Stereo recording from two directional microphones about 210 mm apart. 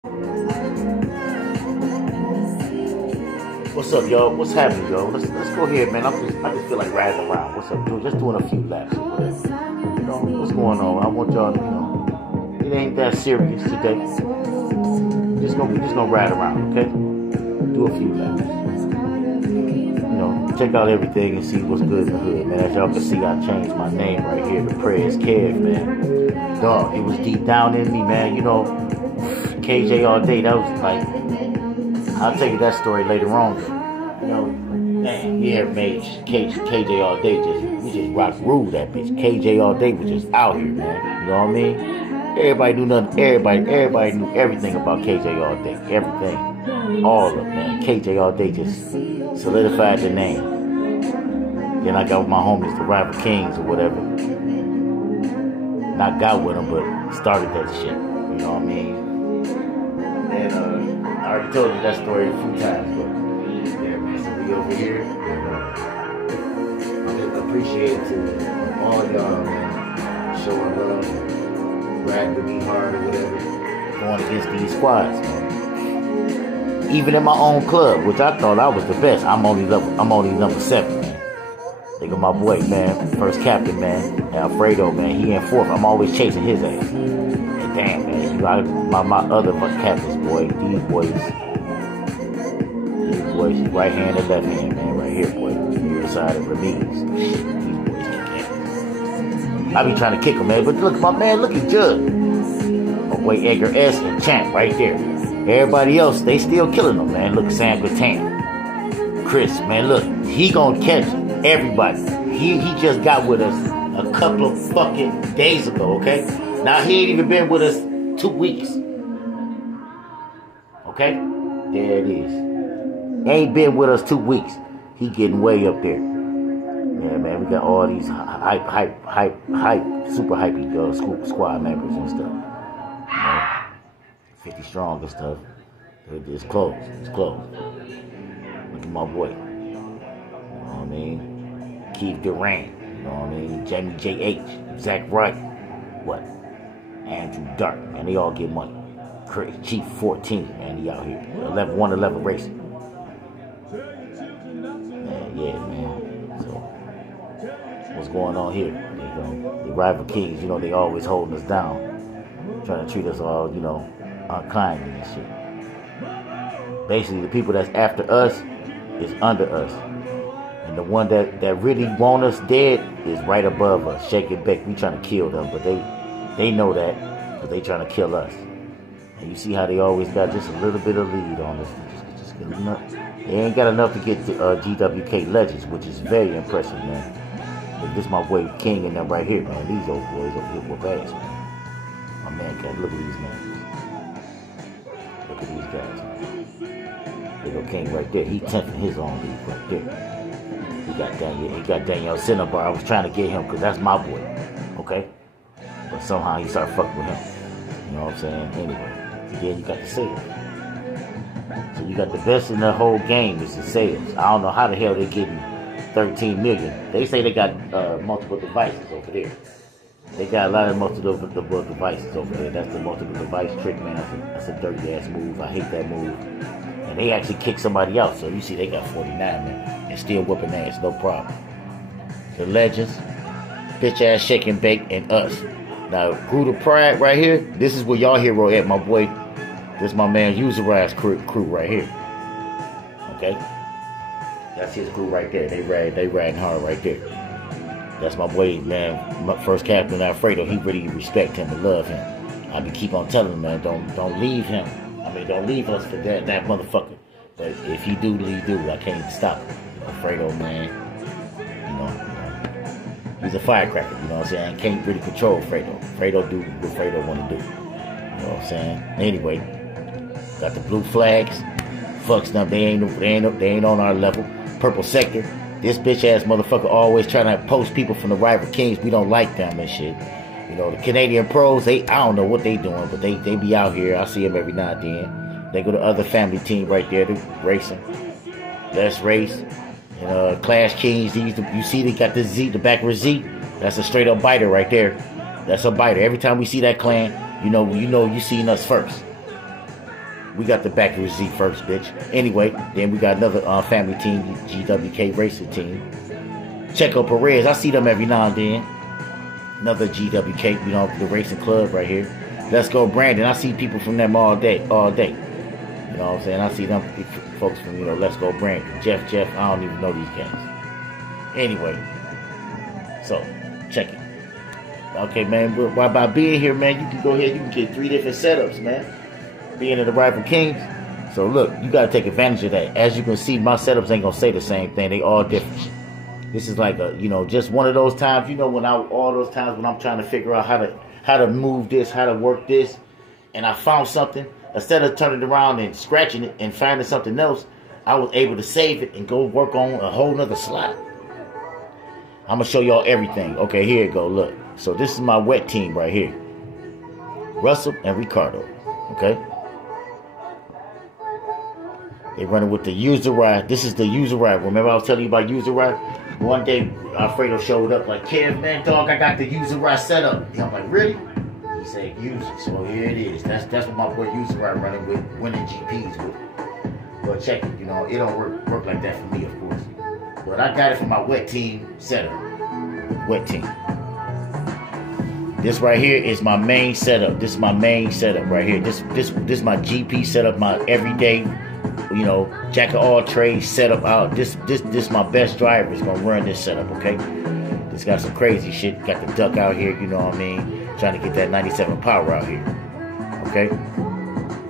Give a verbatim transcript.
What's up, y'all? What's happening, yo? Let's let's go ahead, man. I just I just feel like riding around. What's up, dude? Just doing a few laps. You know, what's going on? I want y'all to, you know, it ain't that serious today. Just gonna just gonna ride around, okay? Do a few laps. You know, check out everything and see what's good in the hood, man. As y'all can see, I changed my name right here to Prez Kev, man. Dog, it was deep down in me, man. You know, K J all day. That was like, I'll tell you that story later on. You know, man, yeah, made K J all day. Just we just rock ruled that bitch. K J all day was just out here, man. You know what I mean? Everybody knew nothing. Everybody, everybody knew everything about K J all day. Everything, all of it, man. K J all day just solidified the name. Then I got with my homies, the Rival Kings or whatever. Not got with them, but started that shit. You know what I mean? And uh, I already told you that story a few times, but yeah, man, so we over here. And, uh, I just appreciate to all y'all, man, showing love, riding with me hard or whatever, going against these squads, man. Even in my own club, which I thought I was the best. I'm only level, I'm only number seven, man. Think of my boy, man, first captain, man, Alfredo, man. He in fourth. I'm always chasing his ass. And damn, man, you know, I, my my other captains, boy, these boys, these boys, right hand and left hand, man, right here, boy, near the side of Ramirez. These boys can't. I be trying to kick him, man, but look, my man, look at Jud. My boy Edgar S and Champ right there. Everybody else, they still killing them, man. Look, Sam Gatan, Chris, man, look, he gonna catch everybody. He he just got with us a couple of fucking days ago, okay? Now he ain't even been with us two weeks. Okay? There it is. Ain't been with us two weeks. He getting way up there. Yeah, man, we got all these hype, hype, hype, hype, super hypey uh, squad members and stuff. You know, fifty strong and stuff. It's closed. It's closed. Look at my boy. You know what I mean? Keith Durant. You know what I mean? Jamie J H. Zach Wright. What? Andrew Dark. Man, they all get money. Chief fourteen. Man, he out here. eleven, one eleven racing. Man, yeah, man. So, what's going on here? There you go. The Rival Kings, you know, they always holding us down. Trying to treat us all, you know, unkindly and shit. Basically, the people that's after us is under us. And the one that, that really want us dead is right above us. Shake it back. We trying to kill them, but they they know that, but they trying to kill us. And you see how they always got just a little bit of lead on us. Just, just enough. They ain't got enough to get to uh, G W K Legends, which is very impressive, man. But this my boy King and them right here, man. These old boys over here whoop ass, man. My man can't look at these men. Look at these guys, man. There go King right there. He tenthing his own league right there. He got Daniel. He got Daniel Cinnabar. I was trying to get him because that's my boy. Okay. But somehow he started fucking with him. You know what I'm saying? Anyway, then you got the sales. So you got the best in the whole game is the sales. I don't know how the hell they're getting thirteen million. They say they got uh, multiple devices over there. They got a lot of multiple devices over there. That's the multiple device trick, man. That's a, that's a dirty ass move. I hate that move. And they actually kick somebody out. So you see they got forty-nine, man. And still whooping ass, no problem. The Legends, bitch ass Shake and Bake, and us. Now, Who the Pride right here, this is where y'all hero at, my boy. This is my man Userized crew, crew right here. Okay? That's his crew right there. They ride, they riding hard right there. That's my boy, man. My first Captain Alfredo. He really respect him and love him. I be keep on telling him, man, don't don't leave him. I mean, don't leave us for that that motherfucker. But if he do, he do. I can't stop him. Alfredo, man. You know, you know, he's a firecracker. You know what I'm saying? I can't really control Fredo. Fredo do what Fredo want to do. You know what I'm saying? Anyway, got the blue flags. Fucks them. They ain't they ain't they ain't on our level. Purple sector. This bitch ass motherfucker always trying to post people from the rival kings. We don't like them and shit. You know, the Canadian pros, they I don't know what they doing, but they, they be out here. I see them every now and then. They go to the other family team right there, to racing. Let's Race. And uh, Clash Kings, these you see they got the Z, the backwards Z. That's a straight up biter right there. That's a biter. Every time we see that clan, you know, you know you seen us first. We got the backwards Z first, bitch. Anyway, then we got another uh, family team, G W K Racing team. Checo Perez, I see them every now and then. Another G W K, you know, the racing club right here. Let's Go Brandon. I see people from them all day, all day. You know what I'm saying? I see them folks from, you know, Let's Go Brandon. Jeff, Jeff, I don't even know these guys. Anyway, so, check it. Okay, man, by, by being here, man, you can go ahead, you can get three different setups, man. Being in the rival kings. So look, you gotta take advantage of that. As you can see, my setups ain't gonna say the same thing. They all different. This is like a, you know, just one of those times, you know, when I all those times when I'm trying to figure out how to how to move this, how to work this, and I found something, instead of turning it around and scratching it and finding something else, I was able to save it and go work on a whole nother slot. I'm gonna show y'all everything. Okay, here it go. Look. So this is my wet team right here. Russell and Ricardo. Okay. They running with the Userized. This is the Userized. Remember I was telling you about Userized? One day, Alfredo showed up like, Kev, man, dog, I got the Userized set up. And I'm like, really? He said, use it. So here it is. That's that's what my boy Userized running with, winning G Ps with. But check it, you know, it don't work, work like that for me, of course. But I got it for my wet team setup. Wet team. This right here is my main setup. This is my main setup right here. This this this is my G P setup, my everyday, you know, jack of all trades setup out. This this this my best driver is gonna run this setup, okay? This got some crazy shit. Got the duck out here, you know what I mean? Trying to get that ninety-seven power out here. Okay?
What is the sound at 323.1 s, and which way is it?
A man's voice, 40° left (ahead or behind).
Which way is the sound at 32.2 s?
20° left (ahead or behind).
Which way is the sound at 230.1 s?
30° left (ahead or behind).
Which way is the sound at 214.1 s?
15° left (ahead or behind).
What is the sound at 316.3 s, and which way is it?
A man's voice, 30° left (ahead or behind).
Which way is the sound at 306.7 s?
30° left (ahead or behind).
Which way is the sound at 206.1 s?
15° left (ahead or behind).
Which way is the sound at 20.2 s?
25° left (ahead or behind).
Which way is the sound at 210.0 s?
15° left (ahead or behind).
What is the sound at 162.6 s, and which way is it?
Speech, 15° left (ahead or behind).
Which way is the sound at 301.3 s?
35° left (ahead or behind).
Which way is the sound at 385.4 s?
35° left (ahead or behind).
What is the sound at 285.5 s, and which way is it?
Speech, 30° left (ahead or behind).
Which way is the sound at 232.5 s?
30° left (ahead or behind).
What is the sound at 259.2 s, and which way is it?
Speech, 35° left (ahead or behind).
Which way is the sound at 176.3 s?
15° left (ahead or behind).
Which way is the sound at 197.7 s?
15° left (ahead or behind).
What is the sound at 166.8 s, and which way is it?
Speech, 20° left (ahead or behind).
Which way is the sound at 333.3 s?
25° left (ahead or behind).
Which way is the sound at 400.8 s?
40° left (ahead or behind).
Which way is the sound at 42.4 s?
25° left (ahead or behind).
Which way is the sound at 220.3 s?
15° left (ahead or behind).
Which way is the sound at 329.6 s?
30° left (ahead or behind).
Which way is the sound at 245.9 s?
35° left (ahead or behind).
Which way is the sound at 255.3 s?
35° left (ahead or behind).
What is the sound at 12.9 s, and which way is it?
Speech, 20° left (ahead or behind).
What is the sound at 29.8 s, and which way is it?
Music, 20° left (ahead or behind).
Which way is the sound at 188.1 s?
15° left (ahead or behind).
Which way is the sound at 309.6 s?
30° left (ahead or behind).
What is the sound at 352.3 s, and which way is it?
Speech, 35° left (ahead or behind).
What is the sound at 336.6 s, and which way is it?
Speech, 30° left (ahead or behind).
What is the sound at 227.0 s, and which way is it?
A man's voice, 15° left (ahead or behind).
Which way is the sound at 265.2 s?
30° left (ahead or behind).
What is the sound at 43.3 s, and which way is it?
Speech, 35° left (ahead or behind).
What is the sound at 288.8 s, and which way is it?
Speech, 30° left (ahead or behind).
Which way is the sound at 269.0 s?
30° left (ahead or behind).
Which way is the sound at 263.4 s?
35° left (ahead or behind).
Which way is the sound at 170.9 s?
15° left (ahead or behind).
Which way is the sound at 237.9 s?
30° left (ahead or behind).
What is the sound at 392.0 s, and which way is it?
Speech, 40° left (ahead or behind).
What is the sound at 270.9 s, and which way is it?
Speech, 30° left (ahead or behind).